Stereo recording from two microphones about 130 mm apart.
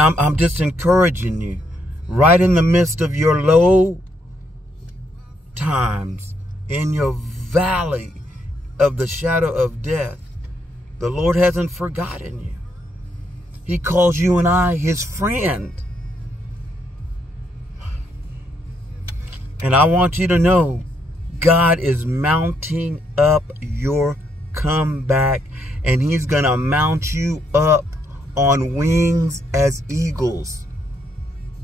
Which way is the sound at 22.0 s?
20° right (ahead or behind).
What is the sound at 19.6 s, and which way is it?
Speech, 10° right (ahead or behind).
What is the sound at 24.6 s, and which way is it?
Speech, 20° right (ahead or behind).